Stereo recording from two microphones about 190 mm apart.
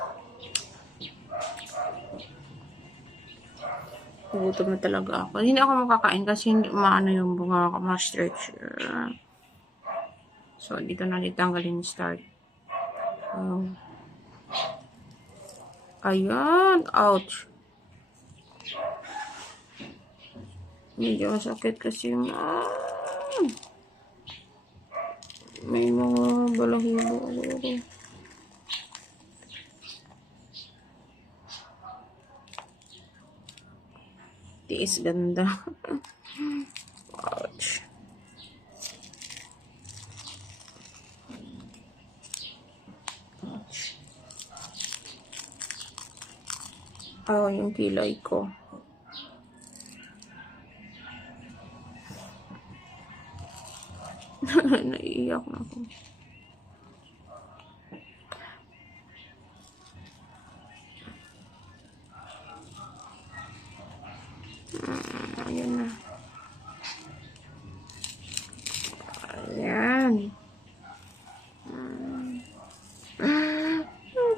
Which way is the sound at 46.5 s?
5° left (ahead or behind).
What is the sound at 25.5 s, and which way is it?
Speech, 20° left (ahead or behind).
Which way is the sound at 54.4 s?
10° left (ahead or behind).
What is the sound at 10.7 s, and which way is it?
Speech, 10° left (ahead or behind).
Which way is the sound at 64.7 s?
5° left (ahead or behind).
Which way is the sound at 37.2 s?
15° left (ahead or behind).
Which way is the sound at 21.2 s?
15° left (ahead or behind).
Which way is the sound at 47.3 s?
15° left (ahead or behind).